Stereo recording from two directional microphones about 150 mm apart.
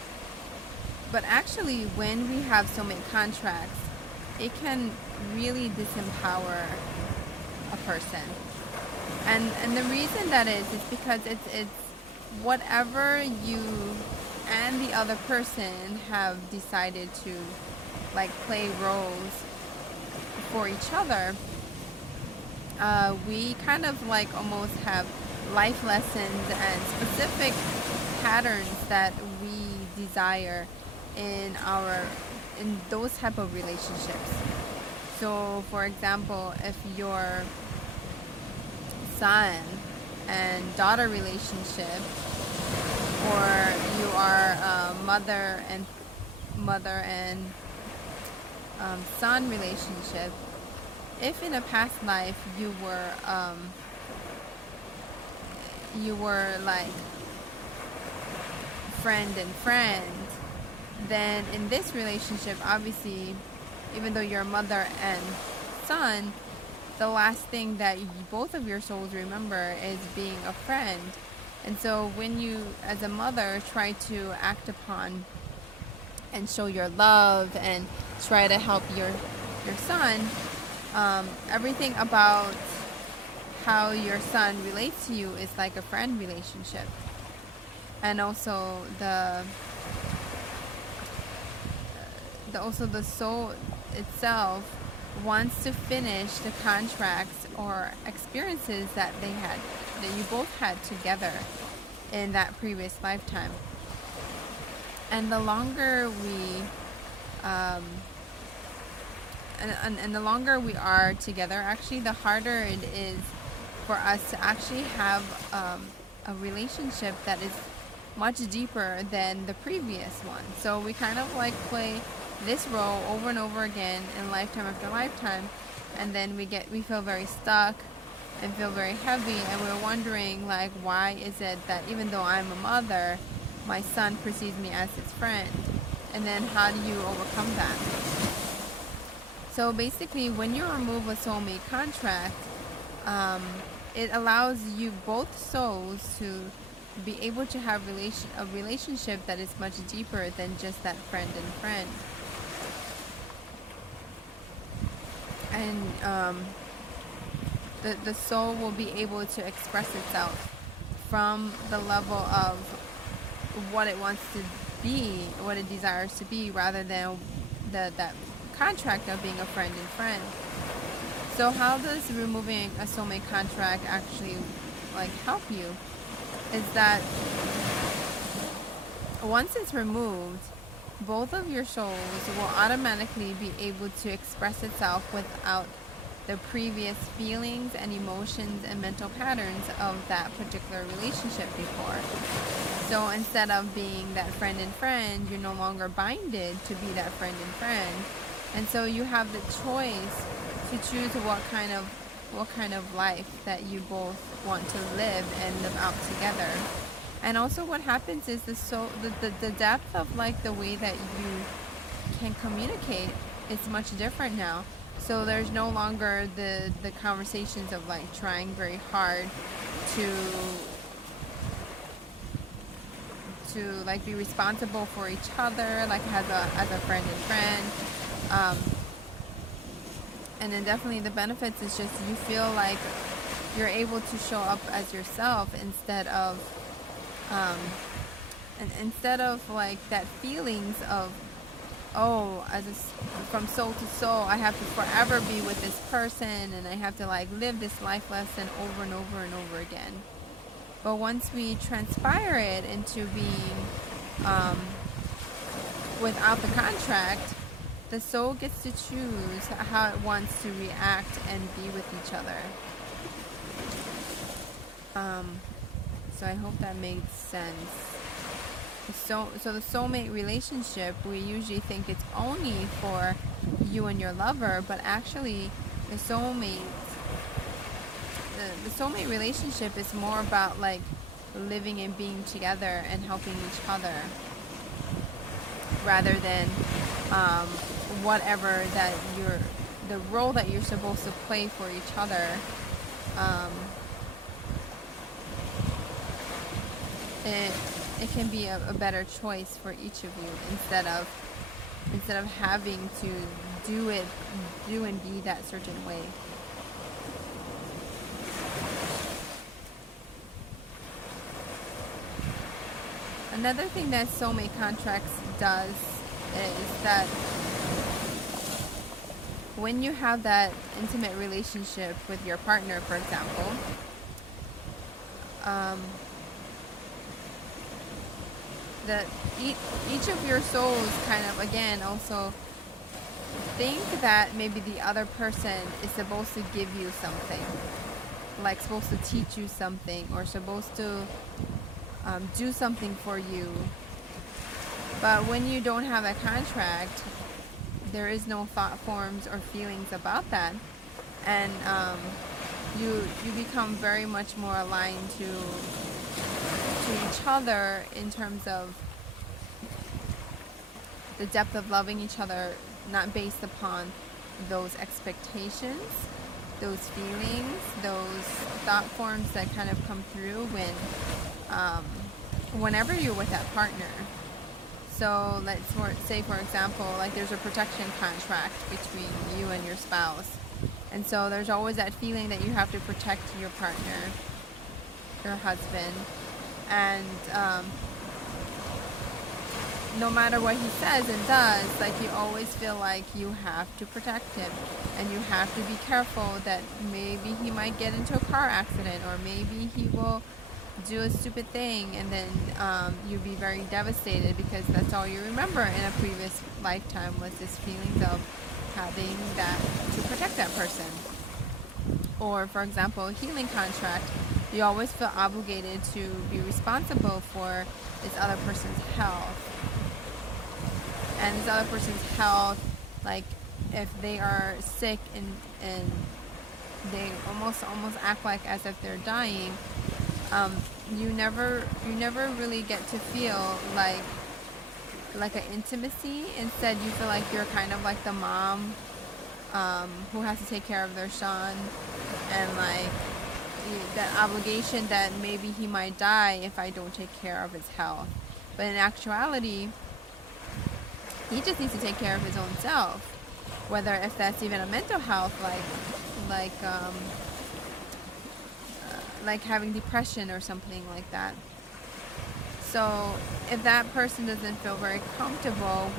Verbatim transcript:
But actually, when we have so many contracts, it can really disempower a person. And and the reason that is is because it's it's whatever you and the other person have decided to like play roles for each other. Uh, we kind of like almost have life lessons and specific patterns that we desire in our in those type of relationships. So for example, if your son and daughter relationship, or you are a mother and mother and um, son relationship, if in a past life you were um, you were like friend and friend, then in this relationship, obviously, even though you're mother and son, the last thing that you, both of your souls remember is being a friend. And so when you, as a mother, try to act upon and show your love and try to help your your son, um, everything about how your son relates to you is like a friend relationship. And also the the also the soul itself wants to finish the contracts or experiences that they had, that you both had together in that previous lifetime. And the longer we um, and, and, and the longer we are together, actually the harder it is for us to actually have um, a relationship that is much deeper than the previous one. So we kind of like play this role over and over again in lifetime after lifetime, and then we get we feel very stuck and feel very heavy, and we're wondering like, why is it that even though I'm a mother, my son perceives me as his friend? And then how do you overcome that? So basically, when you remove a soulmate contract, um, it allows you both souls to be able to have relation a relationship that is much deeper than just that friend and friend. And um, the, the soul will be able to express itself from the level of what it wants to be, what it desires to be, rather than the, that contract of being a friend and friend. So how does removing a soulmate contract actually like help you? Is that once it's removed, both of your souls will automatically be able to express itself without the previous feelings and emotions and mental patterns of that particular relationship before. So instead of being that friend and friend, you're no longer binded to be that friend and friend. And so you have the choice to choose what kind of what kind of life that you both want to live and live out together. And also what happens is the so the, the, the depth of like the way that you can communicate is much different now. So there's no longer the, the conversations of like trying very hard to to like be responsible for each other, like as a as a friend and friend. Um, and then definitely the benefits is just you feel like you're able to show up as yourself instead of um, and instead of like that feelings of, oh, as a, from soul to soul, I have to forever be with this person and I have to like live this life lesson over and over and over again. But once we transpire it into being um, without the contract, the soul gets to choose how it wants to react and be with each other. Um, so I hope that made sense. So, so the soulmate relationship, we usually think it's only for you and your lover, but actually the soulmate, the, the soulmate relationship is more about like living and being together and helping each other, rather than um, whatever that you're, the role that you're supposed to play for each other. Um, it, it can be a, a better choice for each of you, instead of instead of having to do it, do and be that certain way. Another thing that soulmate contracts does is that when you have that intimate relationship with your partner, for example, um, that each, each of your souls kind of, again, also think that maybe the other person is supposed to give you something, like supposed to teach you something, or supposed to um, do something for you. But when you don't have a contract, there is no thought forms or feelings about that, and um, you you become very much more aligned to to each other in terms of the depth of loving each other, not based upon those expectations, those feelings, those thought forms that kind of come through when um, whenever you're with that partner. So let's say, for example, like there's a protection contract between you and your spouse, and so there's always that feeling that you have to protect your partner, your husband, and um, no matter what he says and does, like you always feel like you have to protect him, and you have to be careful that maybe he might get into a car accident, or maybe he will do a stupid thing, and then um, you'll be very devastated because that's all you remember in a previous lifetime was this feeling of having that to protect that person. Or for example, a healing contract, you always feel obligated to be responsible for this other person's health, and this other person's health, like if they are sick and and they almost almost act like as if they're dying, Um, you never, you never really get to feel like, like an intimacy. Instead, you feel like you're kind of like the mom, um, who has to take care of their son, and like that obligation that maybe he might die if I don't take care of his health. But in actuality, he just needs to take care of his own self. Whether if that's even a mental health, like, like, um. like having depression or something like that. So if that person doesn't feel very comfortable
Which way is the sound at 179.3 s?
15° right (ahead or behind).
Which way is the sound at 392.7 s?
10° right (ahead or behind).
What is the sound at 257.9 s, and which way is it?
Speech, 15° right (ahead or behind).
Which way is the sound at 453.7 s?
10° right (ahead or behind).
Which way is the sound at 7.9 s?
10° right (ahead or behind).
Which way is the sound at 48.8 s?
15° right (ahead or behind).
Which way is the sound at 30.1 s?
15° right (ahead or behind).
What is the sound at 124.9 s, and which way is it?
Speech, 15° right (ahead or behind).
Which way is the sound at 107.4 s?
10° right (ahead or behind).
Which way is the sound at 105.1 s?
15° right (ahead or behind).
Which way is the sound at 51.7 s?
15° right (ahead or behind).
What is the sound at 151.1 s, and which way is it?
Speech, 15° right (ahead or behind).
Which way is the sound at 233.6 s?
15° right (ahead or behind).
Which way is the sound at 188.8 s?
15° right (ahead or behind).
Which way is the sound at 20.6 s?
15° right (ahead or behind).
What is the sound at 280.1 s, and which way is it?
Speech, 20° right (ahead or behind).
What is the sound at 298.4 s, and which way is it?
Speech, 10° right (ahead or behind).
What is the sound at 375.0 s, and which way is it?
Speech, 10° right (ahead or behind).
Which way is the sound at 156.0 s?
20° right (ahead or behind).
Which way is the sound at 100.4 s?
15° right (ahead or behind).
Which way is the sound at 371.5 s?
10° right (ahead or behind).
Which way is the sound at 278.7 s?
15° right (ahead or behind).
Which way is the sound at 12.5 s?
15° right (ahead or behind).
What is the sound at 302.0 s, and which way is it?
Speech, 15° right (ahead or behind).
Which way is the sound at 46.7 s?
10° right (ahead or behind).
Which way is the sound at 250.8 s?
15° right (ahead or behind).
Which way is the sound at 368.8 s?
20° right (ahead or behind).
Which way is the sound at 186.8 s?
10° right (ahead or behind).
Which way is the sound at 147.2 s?
15° right (ahead or behind).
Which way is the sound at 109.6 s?
10° right (ahead or behind).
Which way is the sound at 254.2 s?
20° right (ahead or behind).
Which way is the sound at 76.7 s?
30° right (ahead or behind).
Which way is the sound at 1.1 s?
20° right (ahead or behind).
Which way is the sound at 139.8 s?
10° right (ahead or behind).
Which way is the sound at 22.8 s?
10° right (ahead or behind).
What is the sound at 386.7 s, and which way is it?
Speech, 15° right (ahead or behind).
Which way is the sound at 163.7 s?
15° right (ahead or behind).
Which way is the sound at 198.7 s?
15° right (ahead or behind).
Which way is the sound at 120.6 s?
10° right (ahead or behind).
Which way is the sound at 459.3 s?
10° right (ahead or behind).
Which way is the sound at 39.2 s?
15° right (ahead or behind).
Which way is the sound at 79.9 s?
15° right (ahead or behind).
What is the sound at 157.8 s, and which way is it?
Speech, 10° right (ahead or behind).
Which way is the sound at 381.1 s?
15° right (ahead or behind).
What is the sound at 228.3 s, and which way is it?
Speech, 20° right (ahead or behind).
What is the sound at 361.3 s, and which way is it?
Speech, 10° right (ahead or behind).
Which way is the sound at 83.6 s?
15° right (ahead or behind).